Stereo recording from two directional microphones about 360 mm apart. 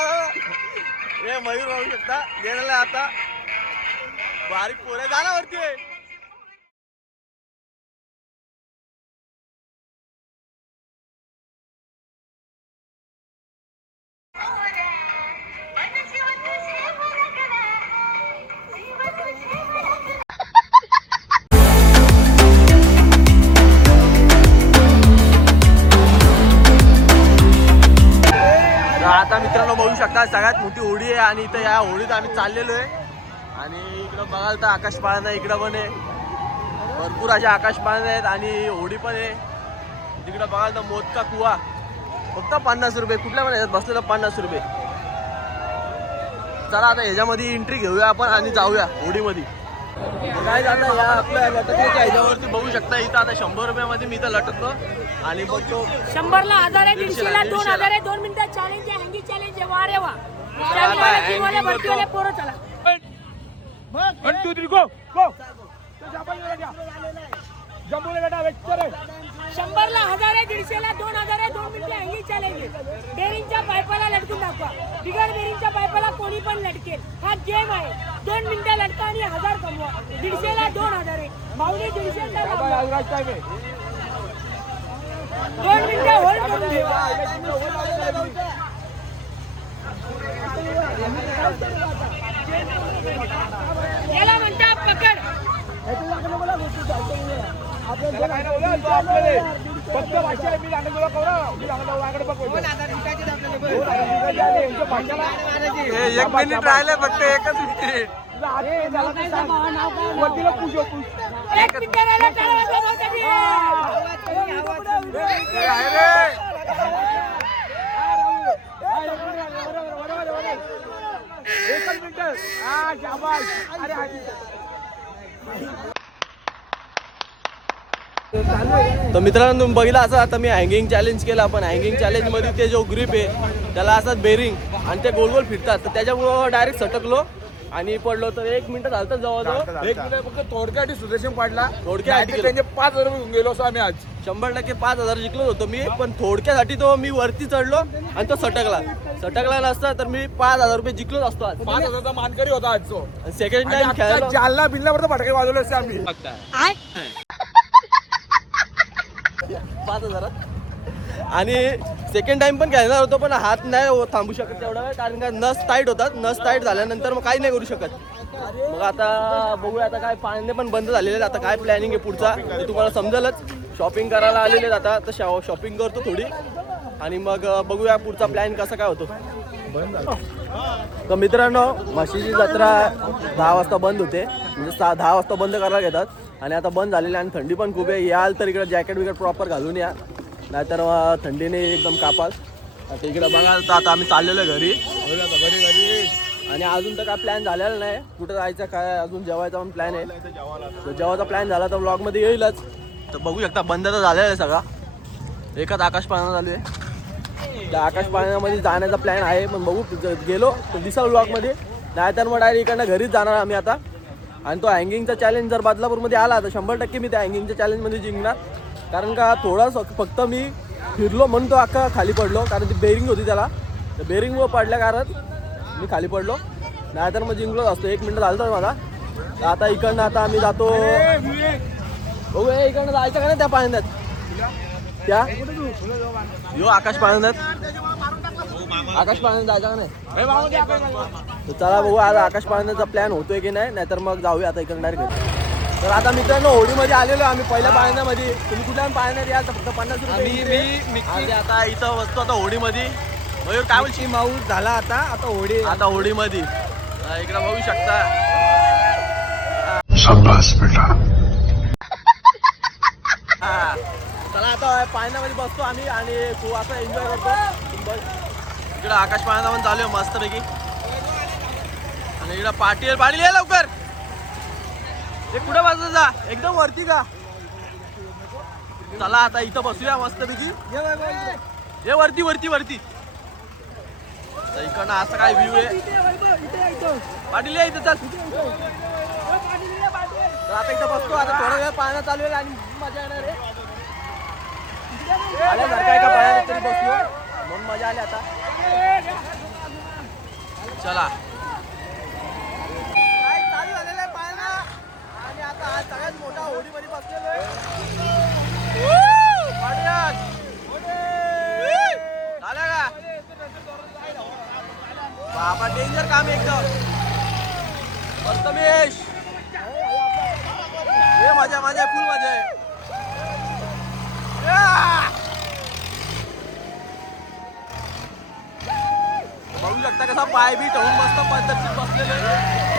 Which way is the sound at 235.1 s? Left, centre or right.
Centre.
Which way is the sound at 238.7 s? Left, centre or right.
Centre.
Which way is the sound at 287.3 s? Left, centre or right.
Centre.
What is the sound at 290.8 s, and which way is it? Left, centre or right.
Speech, centre.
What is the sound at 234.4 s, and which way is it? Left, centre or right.
Speech, left.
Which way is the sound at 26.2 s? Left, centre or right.
Centre.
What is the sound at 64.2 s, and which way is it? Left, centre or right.
Speech, centre.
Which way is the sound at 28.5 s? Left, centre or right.
Right.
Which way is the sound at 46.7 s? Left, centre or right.
Centre.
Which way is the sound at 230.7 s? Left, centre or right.
Left.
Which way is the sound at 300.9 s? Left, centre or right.
Centre.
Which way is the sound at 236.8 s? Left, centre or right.
Centre.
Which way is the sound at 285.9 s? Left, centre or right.
Right.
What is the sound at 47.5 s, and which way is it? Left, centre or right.
Speech, centre.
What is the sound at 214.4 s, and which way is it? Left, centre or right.
A man's voice, centre.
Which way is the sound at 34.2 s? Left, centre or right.
Centre.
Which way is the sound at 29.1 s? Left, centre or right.
Centre.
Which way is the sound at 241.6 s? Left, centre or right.
Centre.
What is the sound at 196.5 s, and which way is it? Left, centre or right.
Speech, centre.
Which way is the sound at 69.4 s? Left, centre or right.
Centre.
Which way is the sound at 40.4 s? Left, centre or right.
Centre.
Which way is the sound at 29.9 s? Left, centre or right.
Centre.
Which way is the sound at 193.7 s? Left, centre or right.
Centre.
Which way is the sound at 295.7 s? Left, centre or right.
Centre.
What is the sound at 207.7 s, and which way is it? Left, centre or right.
Speech, centre.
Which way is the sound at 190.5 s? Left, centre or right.
Centre.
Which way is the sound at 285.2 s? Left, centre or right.
Centre.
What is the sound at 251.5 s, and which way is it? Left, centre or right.
Speech, centre.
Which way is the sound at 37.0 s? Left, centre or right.
Centre.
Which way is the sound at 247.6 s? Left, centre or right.
Left.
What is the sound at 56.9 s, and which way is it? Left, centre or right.
A woman's voice, centre.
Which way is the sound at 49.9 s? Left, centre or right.
Centre.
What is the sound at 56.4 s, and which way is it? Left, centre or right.
Speech, left.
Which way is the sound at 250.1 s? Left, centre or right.
Left.